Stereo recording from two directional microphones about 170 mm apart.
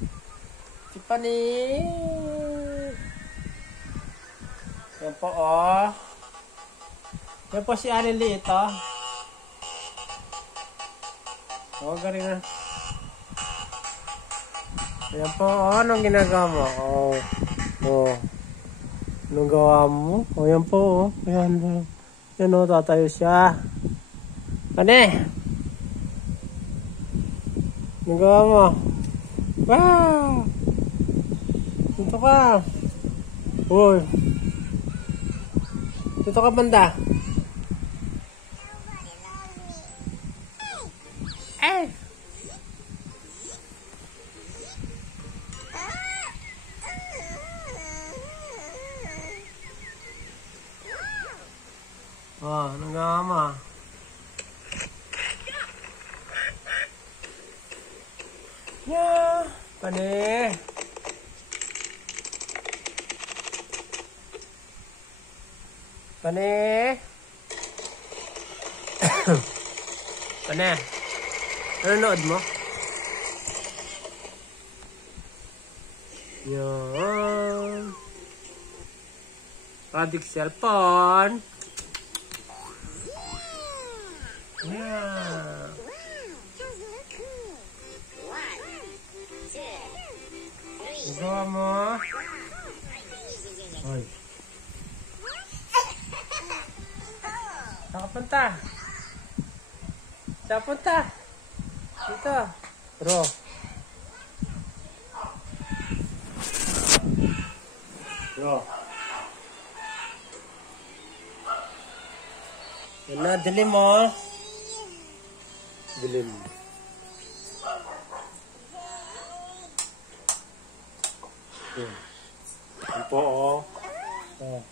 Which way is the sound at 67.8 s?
15° left (ahead or behind).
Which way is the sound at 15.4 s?
15° left (ahead or behind).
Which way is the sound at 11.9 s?
Centre (ahead or behind).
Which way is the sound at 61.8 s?
Centre (ahead or behind).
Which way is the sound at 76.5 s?
25° right (ahead or behind).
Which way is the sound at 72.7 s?
20° left (ahead or behind).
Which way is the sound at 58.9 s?
10° right (ahead or behind).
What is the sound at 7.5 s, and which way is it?
Speech, centre (ahead or behind).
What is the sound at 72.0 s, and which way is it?
Speech, centre (ahead or behind).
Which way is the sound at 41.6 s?
Centre (ahead or behind).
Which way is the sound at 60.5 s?
5° left (ahead or behind).